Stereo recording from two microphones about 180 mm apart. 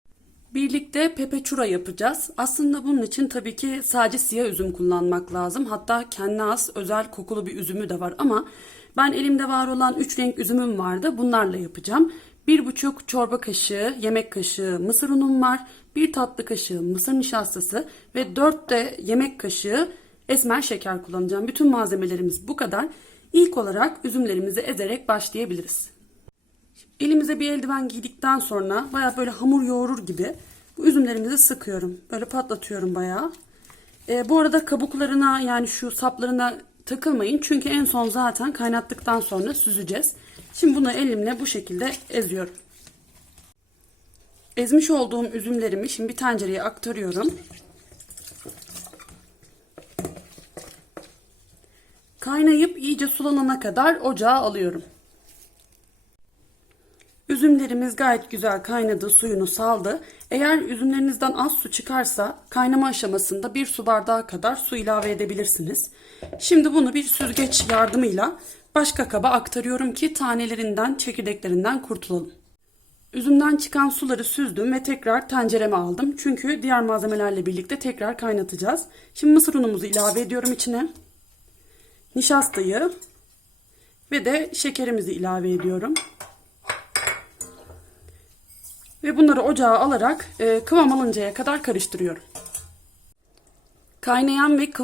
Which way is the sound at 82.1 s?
10° left (ahead or behind).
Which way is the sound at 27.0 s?
Centre (ahead or behind).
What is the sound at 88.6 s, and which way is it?
Speech, centre (ahead or behind).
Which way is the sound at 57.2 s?
Centre (ahead or behind).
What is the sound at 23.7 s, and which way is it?
Speech, 15° left (ahead or behind).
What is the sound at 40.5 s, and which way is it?
Speech, 15° left (ahead or behind).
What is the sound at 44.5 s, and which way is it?
Speech, centre (ahead or behind).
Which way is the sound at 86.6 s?
20° left (ahead or behind).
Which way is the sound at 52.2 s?
10° left (ahead or behind).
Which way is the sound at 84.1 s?
Centre (ahead or behind).